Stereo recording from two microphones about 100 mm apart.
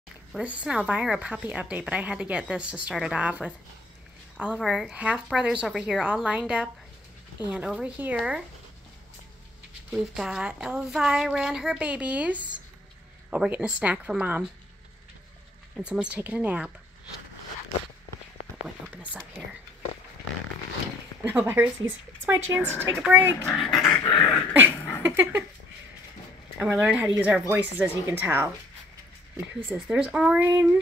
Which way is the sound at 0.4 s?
15° right (ahead or behind).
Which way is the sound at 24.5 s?
20° right (ahead or behind).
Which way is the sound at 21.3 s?
20° right (ahead or behind).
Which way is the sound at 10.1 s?
5° right (ahead or behind).